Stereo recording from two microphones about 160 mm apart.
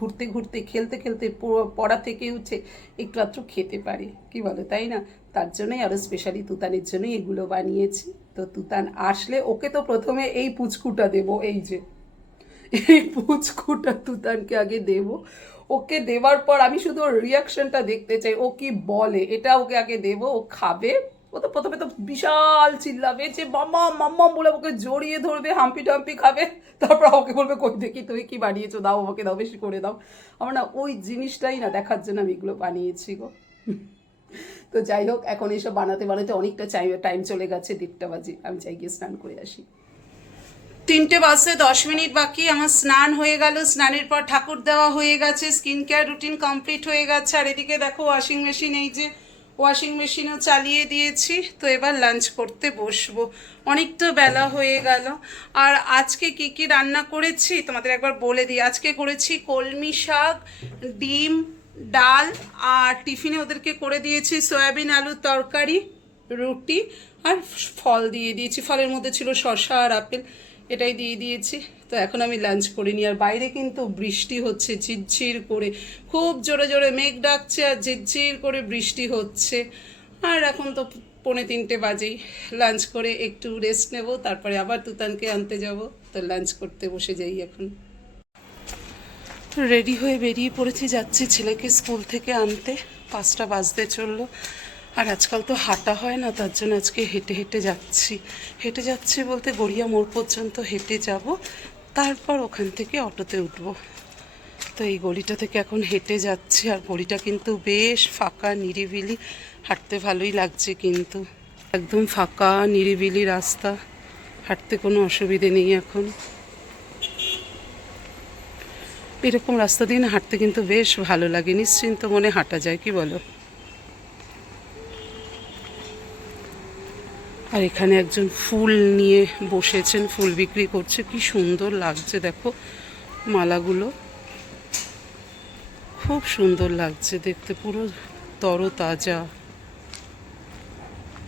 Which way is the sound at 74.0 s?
5° right (ahead or behind).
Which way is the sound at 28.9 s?
10° right (ahead or behind).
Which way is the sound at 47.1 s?
Centre (ahead or behind).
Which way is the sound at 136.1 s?
Centre (ahead or behind).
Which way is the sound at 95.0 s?
5° right (ahead or behind).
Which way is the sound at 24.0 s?
10° right (ahead or behind).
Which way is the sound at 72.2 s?
5° right (ahead or behind).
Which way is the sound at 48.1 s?
30° left (ahead or behind).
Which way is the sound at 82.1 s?
60° left (ahead or behind).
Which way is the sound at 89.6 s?
5° right (ahead or behind).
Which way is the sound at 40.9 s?
Centre (ahead or behind).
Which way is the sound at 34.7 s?
5° right (ahead or behind).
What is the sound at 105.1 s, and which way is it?
Speech, 10° right (ahead or behind).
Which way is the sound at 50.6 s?
Centre (ahead or behind).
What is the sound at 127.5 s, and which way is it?
Speech, 10° right (ahead or behind).